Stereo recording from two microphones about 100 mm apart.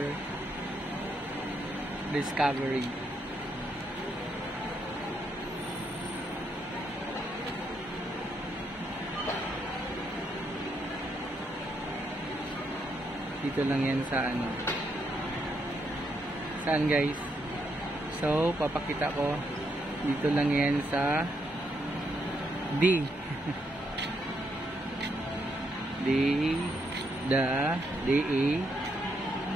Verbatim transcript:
Discovery. Dito lang yan sa ano. Saan guys? So, papakita ko. Dito lang yan sa D. D, da, D, A.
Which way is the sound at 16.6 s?
15° right (ahead or behind).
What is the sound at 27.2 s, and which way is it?
Speech, 15° right (ahead or behind).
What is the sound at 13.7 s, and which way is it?
Speech, 15° right (ahead or behind).